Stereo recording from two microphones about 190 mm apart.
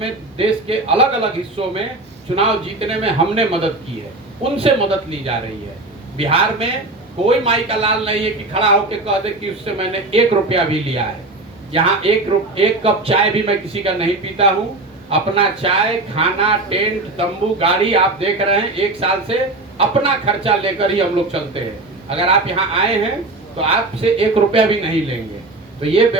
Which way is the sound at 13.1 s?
30° right (ahead or behind).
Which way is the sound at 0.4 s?
30° right (ahead or behind).